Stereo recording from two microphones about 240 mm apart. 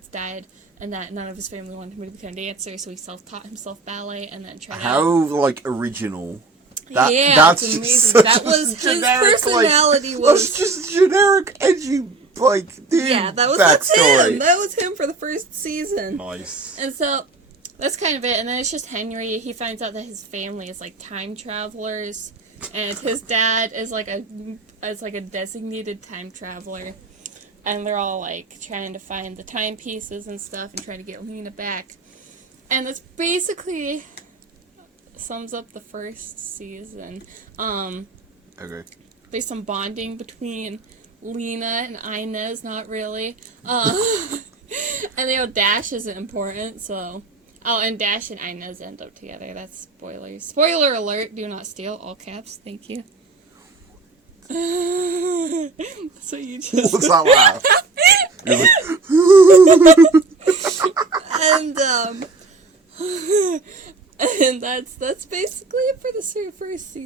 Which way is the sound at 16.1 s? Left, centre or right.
Centre.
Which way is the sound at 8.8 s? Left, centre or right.
Centre.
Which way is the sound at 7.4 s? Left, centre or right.
Centre.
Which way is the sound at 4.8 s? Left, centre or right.
Centre.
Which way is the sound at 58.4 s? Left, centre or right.
Right.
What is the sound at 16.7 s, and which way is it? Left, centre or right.
A woman's voice, right.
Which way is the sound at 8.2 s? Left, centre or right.
Right.